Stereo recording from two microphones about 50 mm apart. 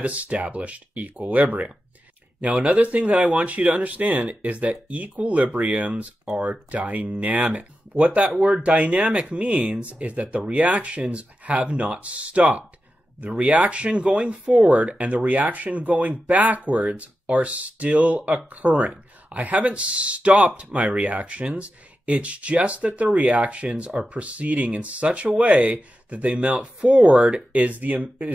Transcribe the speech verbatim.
established equilibrium. Now, another thing that I want you to understand is that equilibriums are dynamic. What that word dynamic means is that the reactions have not stopped. The reaction going forward and the reaction going backwards are still occurring. I haven't stopped my reactions. It's just that the reactions are proceeding in such a way that the amount forward is the is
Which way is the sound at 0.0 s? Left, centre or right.
Right.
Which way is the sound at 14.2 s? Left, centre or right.
Right.